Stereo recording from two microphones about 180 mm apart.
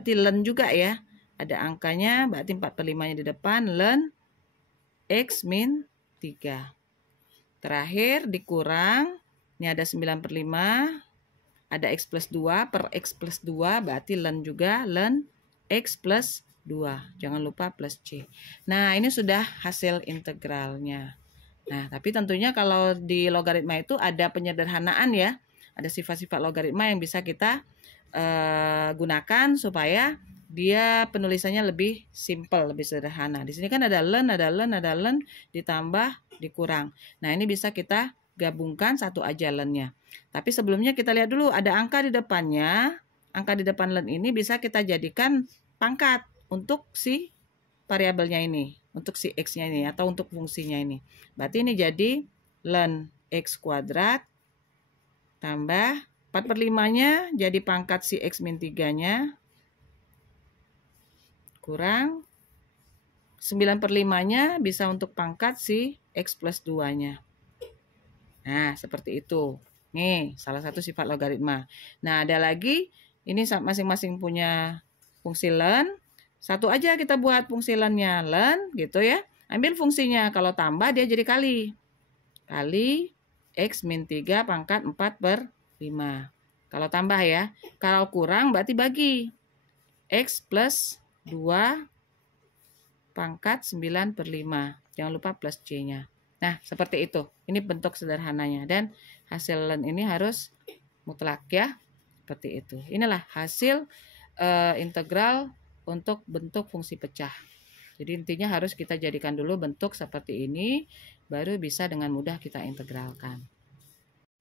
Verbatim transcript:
berarti len juga ya. Ada angkanya, berarti empat per lima-nya di depan, len X min tiga. Terakhir dikurang, ini ada sembilan per lima, ada X plus dua, per X plus dua, berarti len juga, len X plus dua. Jangan lupa plus C. Nah, ini sudah hasil integralnya. Nah, tapi tentunya kalau di logaritma itu ada penyederhanaan ya. Ada sifat-sifat logaritma yang bisa kita uh, gunakan supaya dia penulisannya lebih simple, lebih sederhana. Di sini kan ada len, ada len, ada len, ditambah, dikurang. Nah, ini bisa kita gabungkan satu aja lennya. Tapi sebelumnya kita lihat dulu ada angka di depannya. Angka di depan len ini bisa kita jadikan pangkat untuk si variabelnya ini, untuk si X-nya ini atau untuk fungsinya ini. Berarti ini jadi len X kuadrat tambah empat per lima-nya jadi pangkat si X min tiga-nya kurang sembilan per lima-nya bisa untuk pangkat si X plus dua-nya. Nah, seperti itu. Nih, salah satu sifat logaritma. Nah, ada lagi, ini masing-masing punya fungsi len. Satu aja kita buat fungsi lennya, len gitu ya. Ambil fungsinya, kalau tambah dia jadi kali. Kali X min tiga pangkat empat per lima. Kalau tambah ya. Kalau kurang berarti bagi. X plus dua pangkat sembilan per lima. Jangan lupa plus C-nya. Nah, seperti itu. Ini bentuk sederhananya. Dan hasil len ini harus mutlak ya. Seperti itu. Inilah hasil uh, integral untuk bentuk fungsi pecah. Jadi intinya harus kita jadikan dulu bentuk seperti ini. Baru bisa dengan mudah kita integralkan.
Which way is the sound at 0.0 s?
50° left (ahead or behind).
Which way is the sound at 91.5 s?
50° left (ahead or behind).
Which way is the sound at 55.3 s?
45° left (ahead or behind).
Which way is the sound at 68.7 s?
45° left (ahead or behind).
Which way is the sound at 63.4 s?
45° left (ahead or behind).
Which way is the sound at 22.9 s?
50° left (ahead or behind).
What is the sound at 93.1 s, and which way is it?
Speech, 45° left (ahead or behind).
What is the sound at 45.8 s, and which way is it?
Speech, 50° left (ahead or behind).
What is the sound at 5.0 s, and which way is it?
Speech, 50° left (ahead or behind).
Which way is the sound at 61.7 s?
45° left (ahead or behind).